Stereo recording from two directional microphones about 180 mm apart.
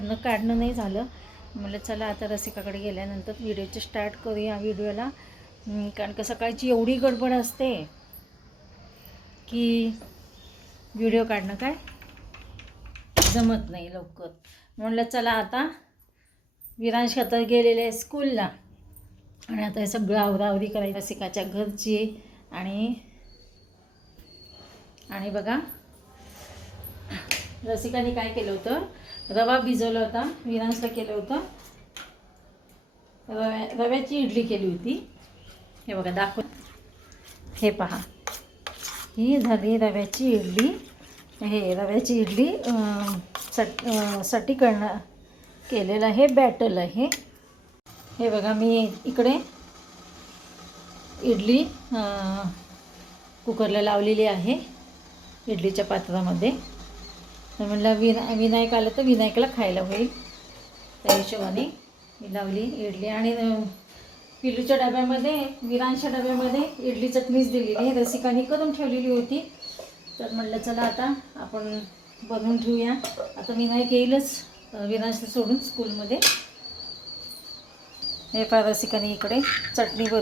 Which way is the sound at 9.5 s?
5° right (ahead or behind).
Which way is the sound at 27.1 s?
5° right (ahead or behind).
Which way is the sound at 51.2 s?
5° right (ahead or behind).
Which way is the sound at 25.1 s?
Centre (ahead or behind).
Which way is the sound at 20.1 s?
Centre (ahead or behind).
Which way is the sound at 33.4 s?
Centre (ahead or behind).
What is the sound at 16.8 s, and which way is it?
A woman's voice, 5° right (ahead or behind).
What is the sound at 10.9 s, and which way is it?
A woman's voice, centre (ahead or behind).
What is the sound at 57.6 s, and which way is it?
Speech, 10° right (ahead or behind).